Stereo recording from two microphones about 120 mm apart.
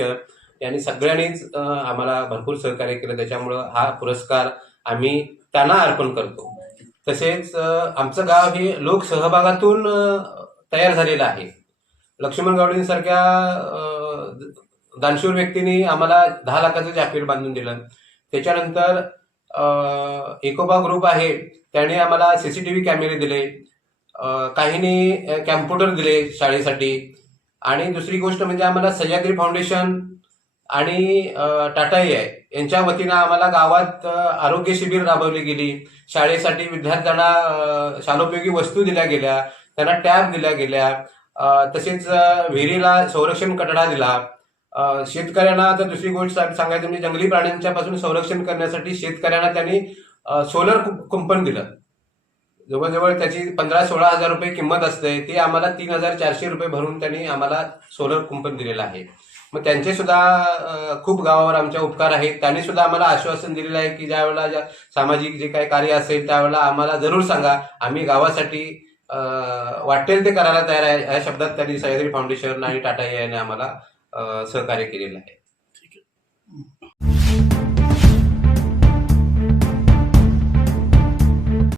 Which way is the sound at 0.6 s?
5° right (ahead or behind).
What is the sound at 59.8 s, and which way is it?
A man's voice, 5° right (ahead or behind).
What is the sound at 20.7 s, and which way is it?
A man's voice, 5° right (ahead or behind).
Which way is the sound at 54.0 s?
55° right (ahead or behind).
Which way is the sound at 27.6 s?
5° right (ahead or behind).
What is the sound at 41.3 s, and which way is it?
A man's voice, 5° right (ahead or behind).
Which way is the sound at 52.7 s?
5° right (ahead or behind).